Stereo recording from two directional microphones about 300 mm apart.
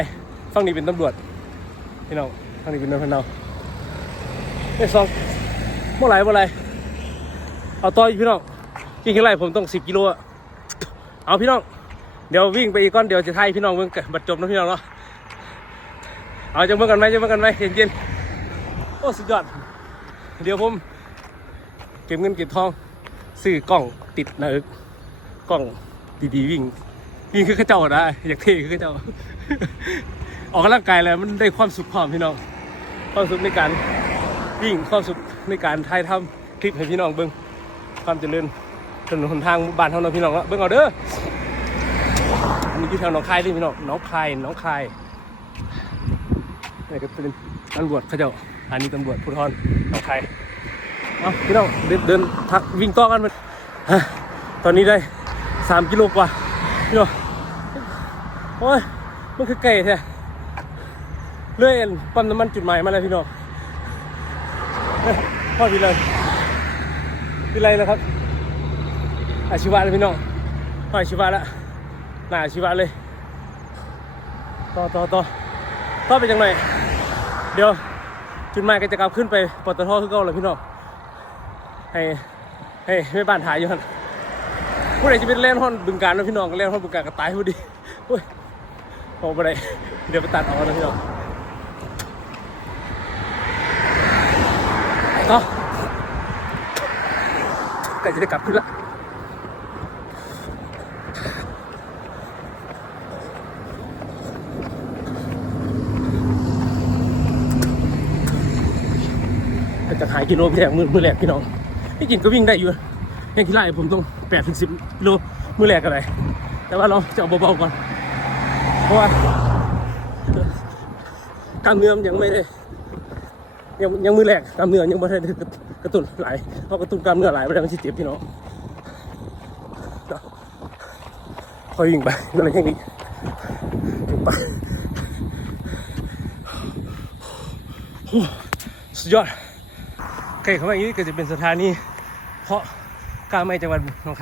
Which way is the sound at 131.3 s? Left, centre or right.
Centre.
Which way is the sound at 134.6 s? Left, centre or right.
Centre.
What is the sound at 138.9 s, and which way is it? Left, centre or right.
Speech, centre.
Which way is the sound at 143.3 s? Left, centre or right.
Centre.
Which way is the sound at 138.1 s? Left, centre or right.
Centre.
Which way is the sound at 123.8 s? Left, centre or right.
Centre.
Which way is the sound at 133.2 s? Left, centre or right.
Centre.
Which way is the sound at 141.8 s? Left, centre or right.
Left.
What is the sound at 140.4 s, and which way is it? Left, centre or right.
Speech, centre.